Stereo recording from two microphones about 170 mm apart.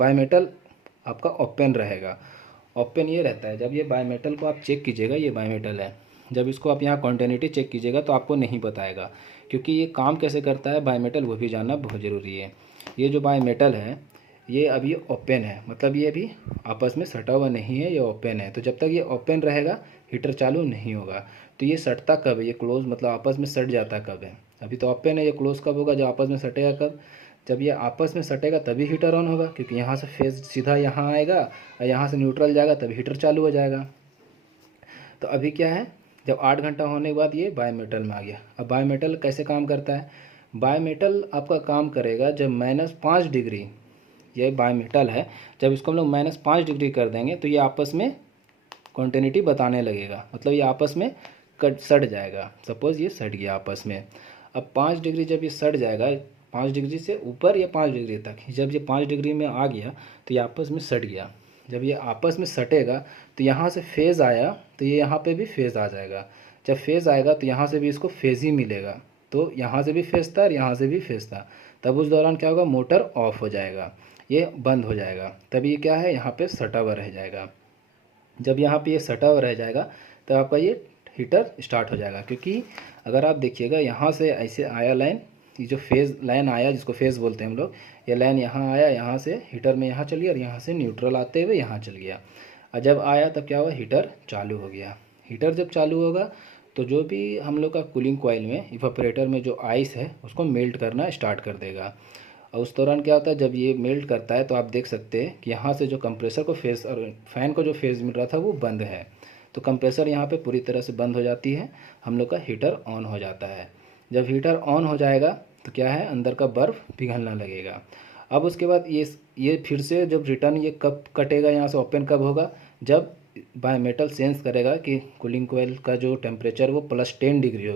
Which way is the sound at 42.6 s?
50° right (ahead or behind).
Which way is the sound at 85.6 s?
55° right (ahead or behind).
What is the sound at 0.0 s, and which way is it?
Speech, 55° right (ahead or behind).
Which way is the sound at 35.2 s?
55° right (ahead or behind).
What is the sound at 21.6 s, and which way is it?
Speech, 55° right (ahead or behind).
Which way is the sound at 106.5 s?
45° right (ahead or behind).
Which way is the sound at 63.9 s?
60° right (ahead or behind).